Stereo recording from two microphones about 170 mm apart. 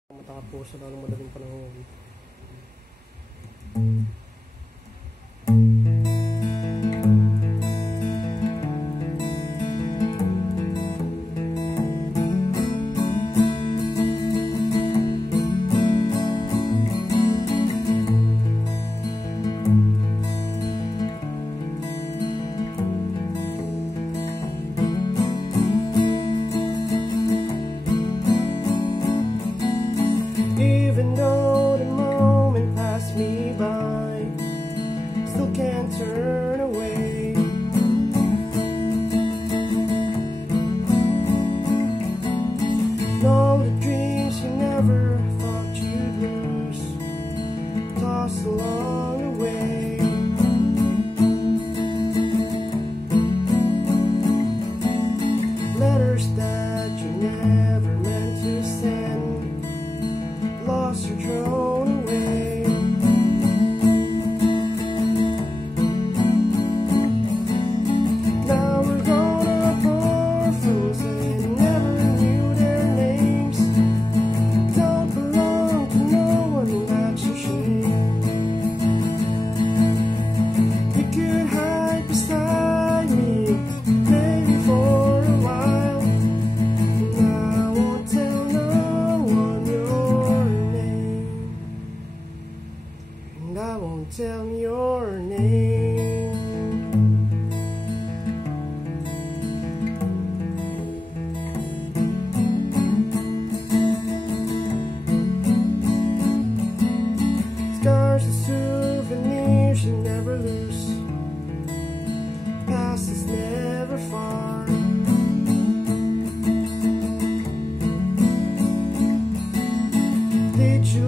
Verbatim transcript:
Matapos sa lalong madaling panahon. Even though the moment passed me by, still can't turn away. All the dreams you never thought you'd lose, tossed along the way. Letters that you never meant to send, lost or thrown away. Now we're grown up orphans and never knew their names. Don't belong to no one, that's a shame. You could hide beside me, maybe for a while, and I won't tell no one your and I won't tell your name. Scars and souvenirs you never lose, past is never far. Did you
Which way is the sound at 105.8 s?
30° left (ahead or behind).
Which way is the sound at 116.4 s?
20° left (ahead or behind).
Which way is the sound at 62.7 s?
25° left (ahead or behind).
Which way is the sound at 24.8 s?
25° left (ahead or behind).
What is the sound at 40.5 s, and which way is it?
Music, 25° left (ahead or behind).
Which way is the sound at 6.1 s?
25° left (ahead or behind).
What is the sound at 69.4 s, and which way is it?
Music, 20° left (ahead or behind).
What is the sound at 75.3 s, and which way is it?
Music, 20° left (ahead or behind).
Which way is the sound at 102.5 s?
25° left (ahead or behind).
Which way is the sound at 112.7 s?
Centre (ahead or behind).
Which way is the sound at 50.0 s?
25° left (ahead or behind).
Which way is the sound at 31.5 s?
25° left (ahead or behind).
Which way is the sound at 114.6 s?
25° left (ahead or behind).